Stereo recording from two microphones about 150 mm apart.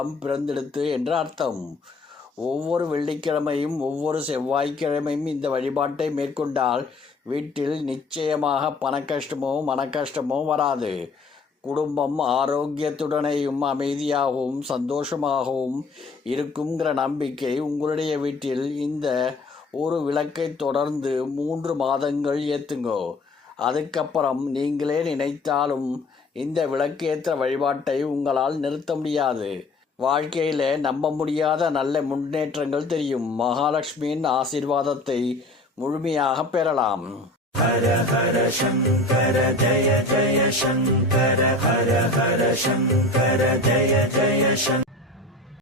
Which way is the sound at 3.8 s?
5° right (ahead or behind).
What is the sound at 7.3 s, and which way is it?
Speech, 35° right (ahead or behind).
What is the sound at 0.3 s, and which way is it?
Speech, 5° right (ahead or behind).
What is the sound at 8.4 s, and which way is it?
Speech, 5° right (ahead or behind).